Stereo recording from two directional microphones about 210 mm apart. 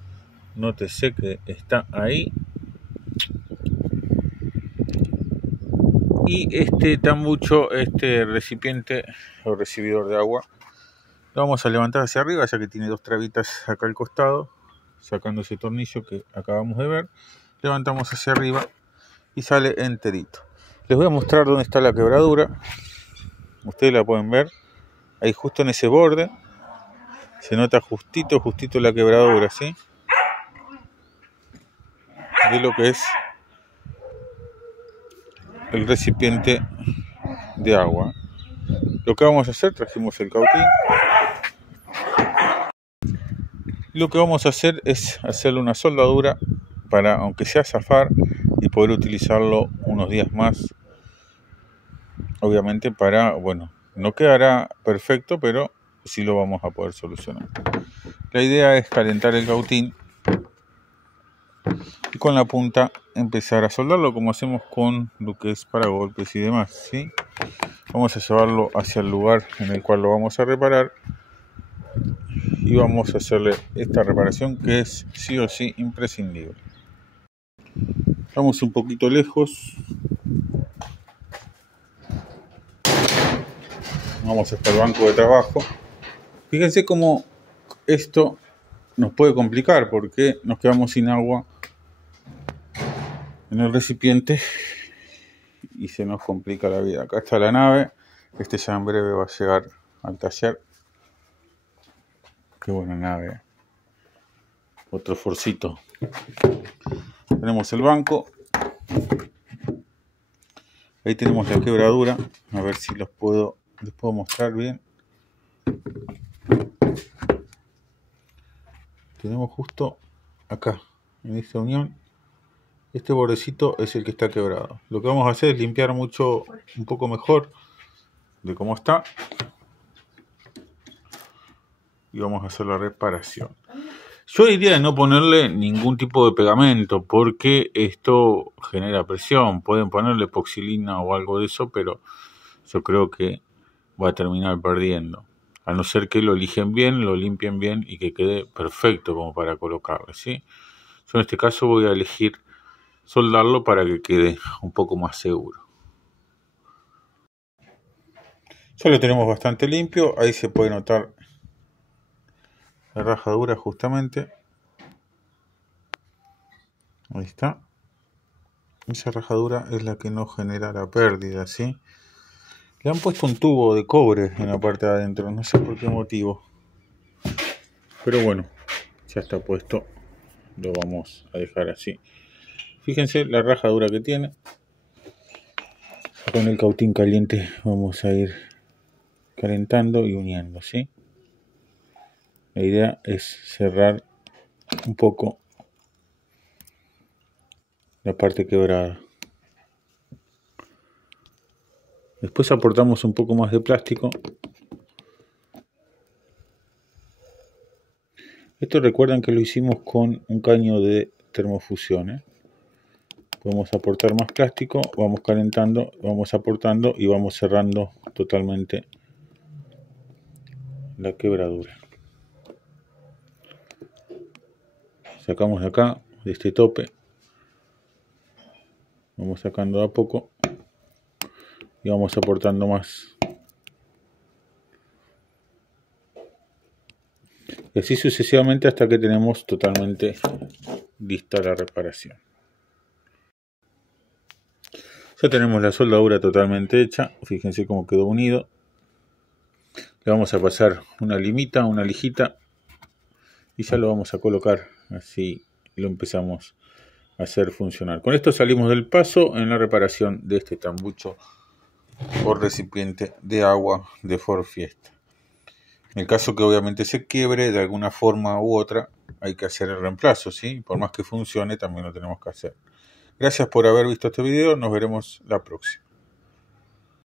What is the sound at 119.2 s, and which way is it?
Speech, centre (ahead or behind).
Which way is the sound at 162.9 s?
5° left (ahead or behind).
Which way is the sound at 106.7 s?
Centre (ahead or behind).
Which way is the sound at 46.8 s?
Centre (ahead or behind).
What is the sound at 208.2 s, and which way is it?
Speech, centre (ahead or behind).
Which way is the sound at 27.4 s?
Centre (ahead or behind).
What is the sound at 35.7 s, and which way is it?
Speech, centre (ahead or behind).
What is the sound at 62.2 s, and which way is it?
Speech, centre (ahead or behind).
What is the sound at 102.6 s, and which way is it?
Speech, 5° right (ahead or behind).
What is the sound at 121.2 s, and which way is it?
Speech, centre (ahead or behind).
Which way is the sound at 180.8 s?
5° right (ahead or behind).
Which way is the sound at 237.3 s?
10° right (ahead or behind).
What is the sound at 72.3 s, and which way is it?
Speech, centre (ahead or behind).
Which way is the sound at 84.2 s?
5° right (ahead or behind).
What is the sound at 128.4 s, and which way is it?
Speech, 10° left (ahead or behind).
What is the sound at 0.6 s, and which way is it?
Speech, 5° right (ahead or behind).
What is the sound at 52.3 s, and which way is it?
Speech, centre (ahead or behind).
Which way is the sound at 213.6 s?
10° right (ahead or behind).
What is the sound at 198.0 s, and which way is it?
Speech, 10° right (ahead or behind).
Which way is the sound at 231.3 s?
10° right (ahead or behind).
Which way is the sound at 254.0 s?
Centre (ahead or behind).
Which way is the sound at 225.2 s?
10° right (ahead or behind).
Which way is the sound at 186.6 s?
5° right (ahead or behind).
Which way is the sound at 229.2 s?
10° right (ahead or behind).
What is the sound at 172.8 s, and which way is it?
Speech, 5° left (ahead or behind).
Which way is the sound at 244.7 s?
Centre (ahead or behind).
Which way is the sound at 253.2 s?
Centre (ahead or behind).